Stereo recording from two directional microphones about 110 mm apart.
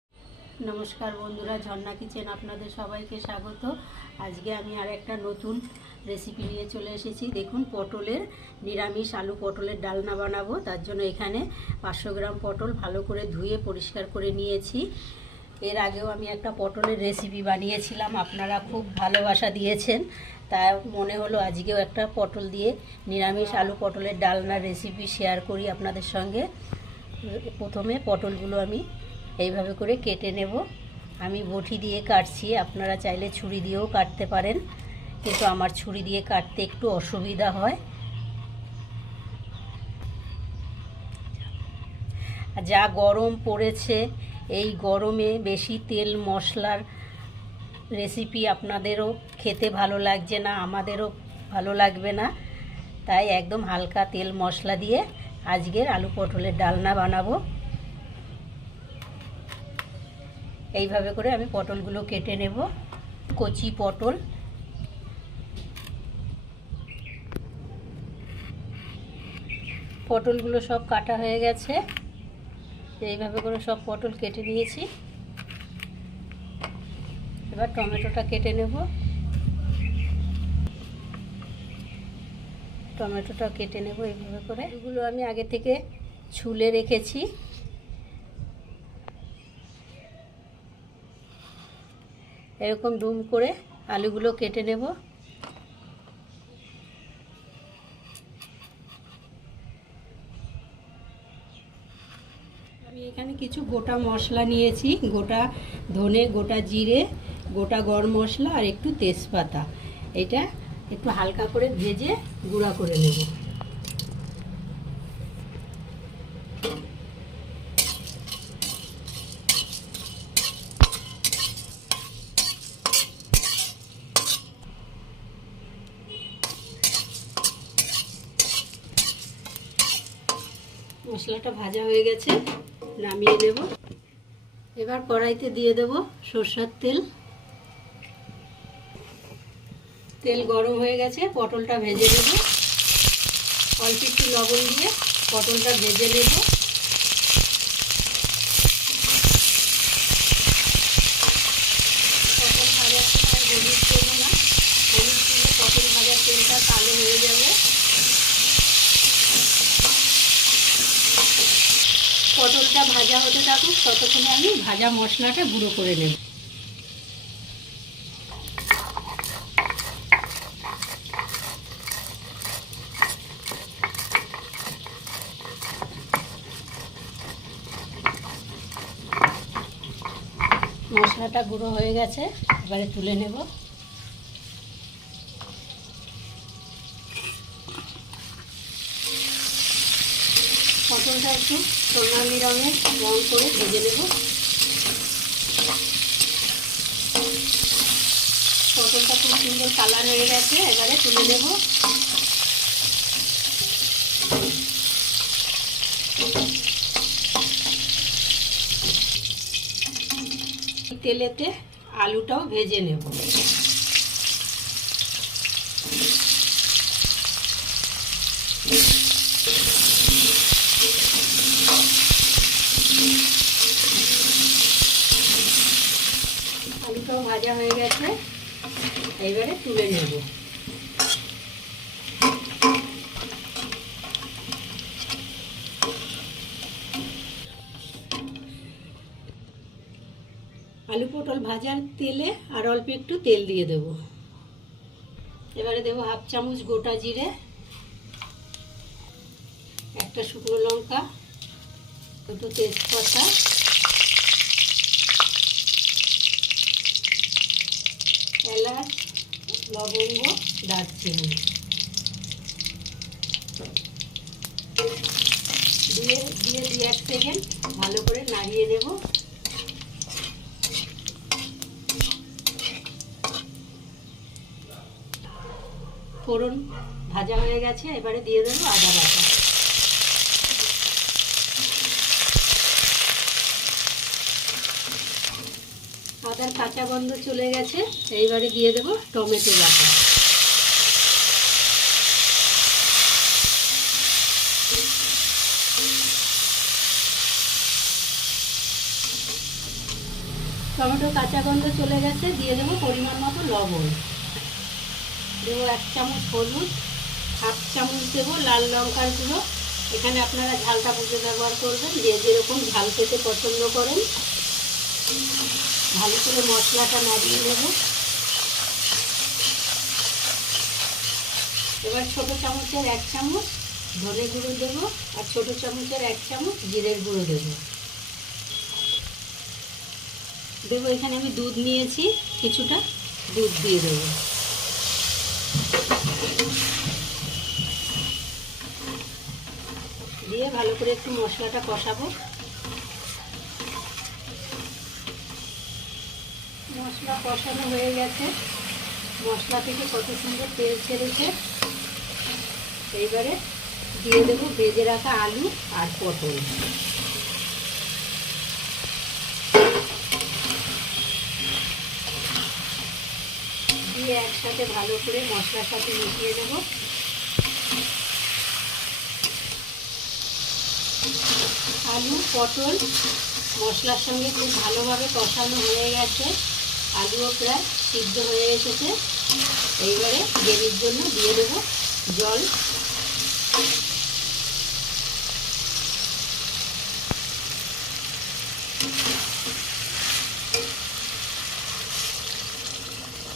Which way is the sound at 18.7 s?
20° right (ahead or behind).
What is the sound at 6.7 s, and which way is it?
A man's voice, 25° right (ahead or behind).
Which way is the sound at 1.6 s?
20° right (ahead or behind).